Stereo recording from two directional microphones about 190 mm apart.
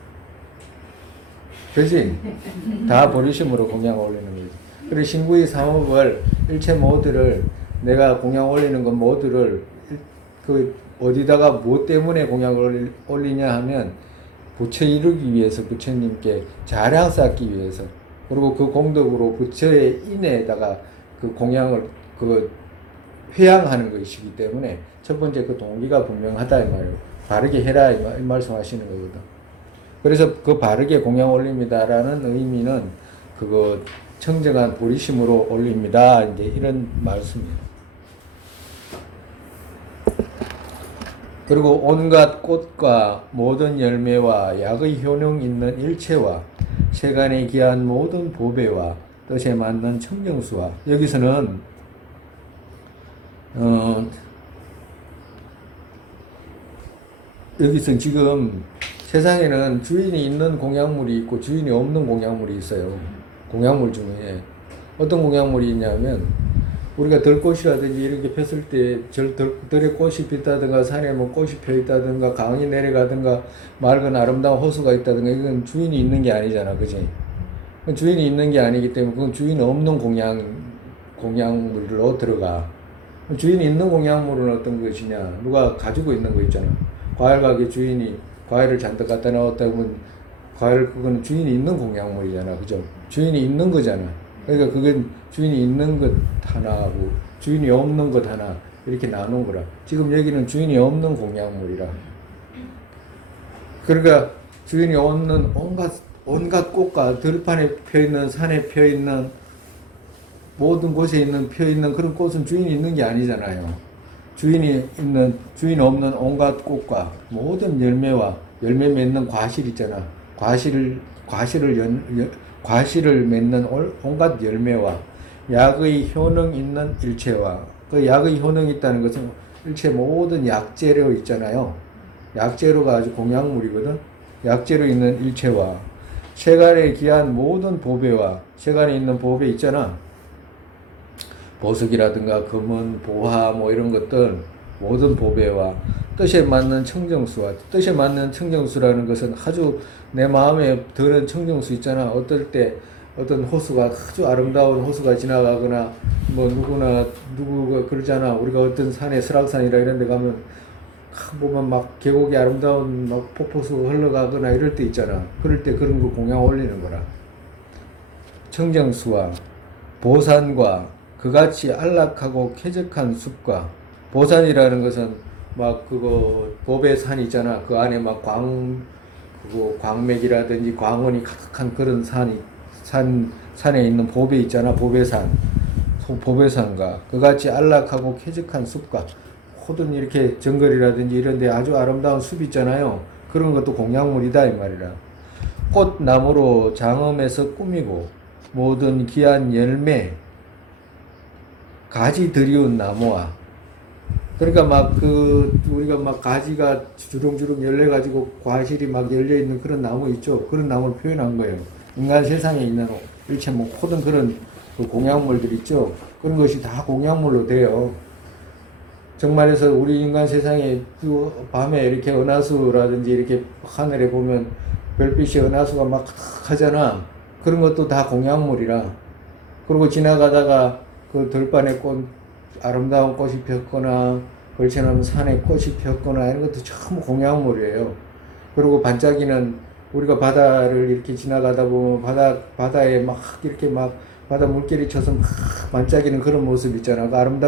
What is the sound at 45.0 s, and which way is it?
Speech, 45° right (ahead or behind).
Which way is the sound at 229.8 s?
40° right (ahead or behind).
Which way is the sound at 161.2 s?
45° right (ahead or behind).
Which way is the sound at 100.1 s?
45° right (ahead or behind).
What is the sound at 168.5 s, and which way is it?
Speech, 45° right (ahead or behind).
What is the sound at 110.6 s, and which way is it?
Speech, 45° right (ahead or behind).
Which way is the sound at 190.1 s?
45° right (ahead or behind).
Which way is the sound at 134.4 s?
40° right (ahead or behind).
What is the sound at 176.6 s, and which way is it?
Speech, 45° right (ahead or behind).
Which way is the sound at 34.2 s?
45° right (ahead or behind).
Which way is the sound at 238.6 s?
40° right (ahead or behind).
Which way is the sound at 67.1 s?
40° right (ahead or behind).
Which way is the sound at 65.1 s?
40° right (ahead or behind).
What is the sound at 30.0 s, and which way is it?
Speech, 45° right (ahead or behind).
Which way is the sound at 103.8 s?
45° right (ahead or behind).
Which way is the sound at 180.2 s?
45° right (ahead or behind).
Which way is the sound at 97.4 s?
40° right (ahead or behind).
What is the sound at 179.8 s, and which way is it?
Speech, 45° right (ahead or behind).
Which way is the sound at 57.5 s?
45° right (ahead or behind).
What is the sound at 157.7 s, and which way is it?
Speech, 45° right (ahead or behind).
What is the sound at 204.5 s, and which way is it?
A man's voice, 45° right (ahead or behind).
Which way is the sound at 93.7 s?
40° right (ahead or behind).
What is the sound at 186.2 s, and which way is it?
A man's voice, 45° right (ahead or behind).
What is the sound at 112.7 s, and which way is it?
Speech, 40° right (ahead or behind).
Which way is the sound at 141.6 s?
45° right (ahead or behind).